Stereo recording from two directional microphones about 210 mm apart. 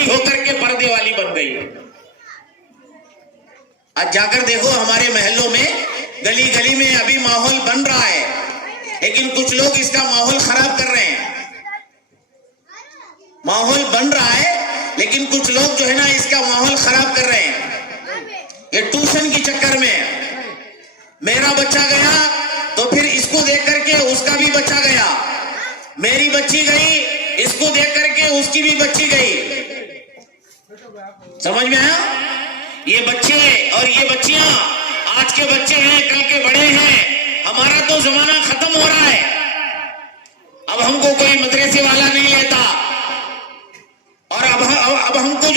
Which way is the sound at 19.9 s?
45° left (ahead or behind).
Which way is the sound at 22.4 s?
45° left (ahead or behind).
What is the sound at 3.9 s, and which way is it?
A man's voice, 45° left (ahead or behind).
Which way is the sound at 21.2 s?
45° left (ahead or behind).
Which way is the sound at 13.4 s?
50° left (ahead or behind).